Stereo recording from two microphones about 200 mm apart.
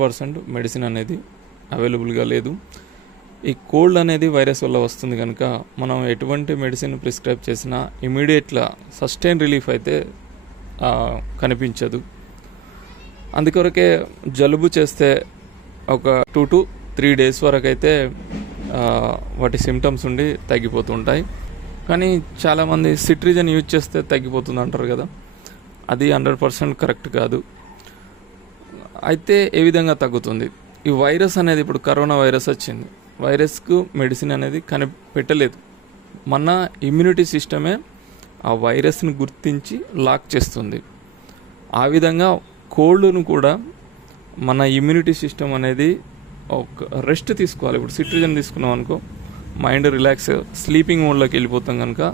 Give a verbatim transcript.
Percent medicine అనేది అవైలబుల్గా లేదు. ఈ కోల్డ్ అనేది వైరస్ వల్ల వస్తుంది కనుక మనం ఎటువంటి మెడిసిన్ ప్రిస్క్రైబ్ చేసినా ఇమీడియట్గా సస్టైన్ రిలీఫ్ అయితే కనిపించదు. అందుకొరకే జలుబు చేస్తే ఒక టూ టు త్రీ డేస్ వరకు అయితే వాటి సిమ్టమ్స్ ఉండి తగ్గిపోతుంటాయి. కానీ చాలామంది సిట్రిజన్ యూజ్ చేస్తే తగ్గిపోతుంది అంటారు కదా, అది హండ్రెడ్ పర్సెంట్ కరెక్ట్ కాదు. అయితే ఏ విధంగా తగ్గుతుంది? ఈ వైరస్ అనేది ఇప్పుడు కరోనా వైరస్ వచ్చింది, వైరస్కు మెడిసిన్ అనేది కనిపెట్టలేదు. మన ఇమ్యూనిటీ సిస్టమే ఆ వైరస్ని గుర్తించి లాక్ చేస్తుంది. ఆ విధంగా కోల్డ్ను కూడా మన ఇమ్యూనిటీ సిస్టమ్ అనేది ఒక రెస్ట్ తీసుకోవాలి. ఇప్పుడు సిట్రిజన్ తీసుకున్నాం అనుకో, మైండ్ రిలాక్స్ స్లీపింగ్ మోడ్లోకి వెళ్ళిపోతాం కనుక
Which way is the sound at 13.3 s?
50° right (ahead or behind).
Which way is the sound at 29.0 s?
60° right (ahead or behind).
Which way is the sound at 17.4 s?
50° right (ahead or behind).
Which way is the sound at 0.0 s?
45° right (ahead or behind).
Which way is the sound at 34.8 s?
60° right (ahead or behind).